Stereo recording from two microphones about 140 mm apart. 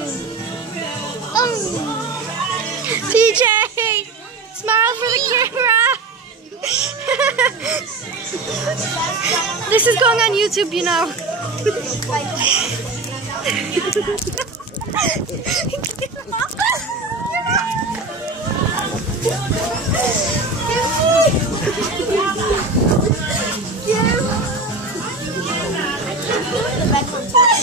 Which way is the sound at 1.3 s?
25° left (ahead or behind).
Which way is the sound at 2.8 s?
10° right (ahead or behind).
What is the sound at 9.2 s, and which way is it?
A woman's voice, 10° right (ahead or behind).